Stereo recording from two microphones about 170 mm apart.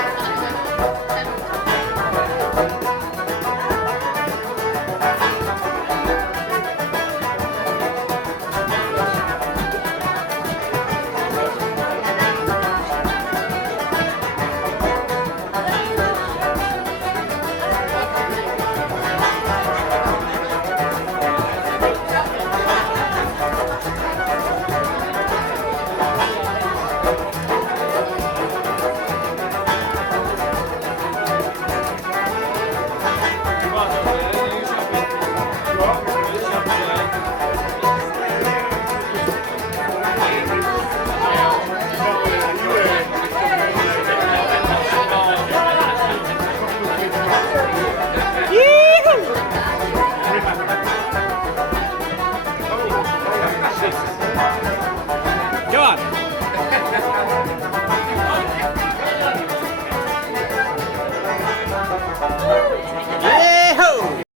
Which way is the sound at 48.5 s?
40° right (ahead or behind).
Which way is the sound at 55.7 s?
45° right (ahead or behind).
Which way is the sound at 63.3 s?
20° right (ahead or behind).